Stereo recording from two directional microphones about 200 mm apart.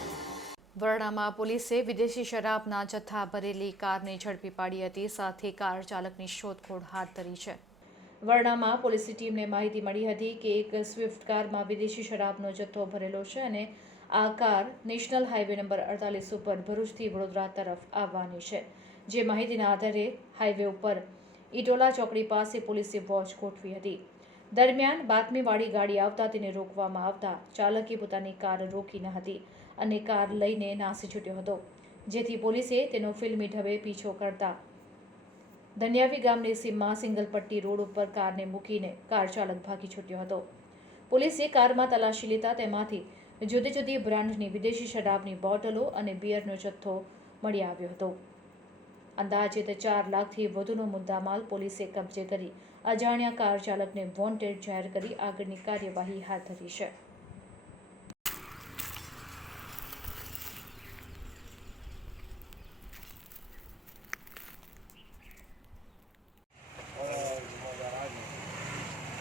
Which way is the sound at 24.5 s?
30° right (ahead or behind).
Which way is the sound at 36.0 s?
30° right (ahead or behind).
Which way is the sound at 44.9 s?
30° right (ahead or behind).